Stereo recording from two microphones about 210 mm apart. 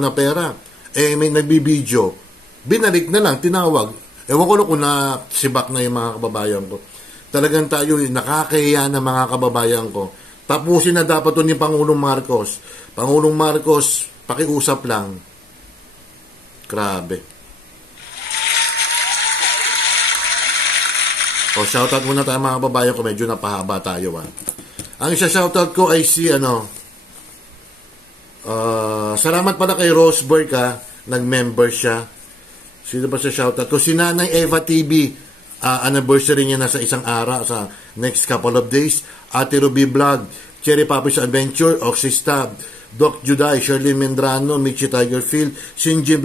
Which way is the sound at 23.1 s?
Centre (ahead or behind).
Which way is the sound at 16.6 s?
Centre (ahead or behind).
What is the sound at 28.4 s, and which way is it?
A man's voice, 5° left (ahead or behind).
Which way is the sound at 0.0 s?
Centre (ahead or behind).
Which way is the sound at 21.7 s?
Centre (ahead or behind).